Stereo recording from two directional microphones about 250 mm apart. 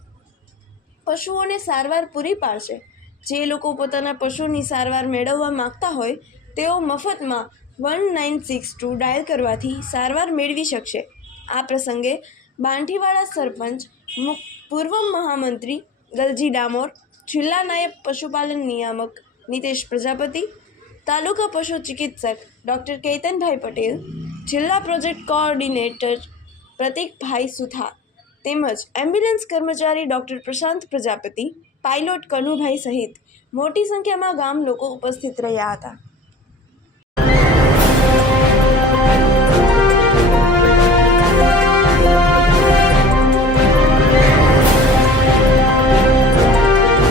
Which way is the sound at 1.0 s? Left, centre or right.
Left.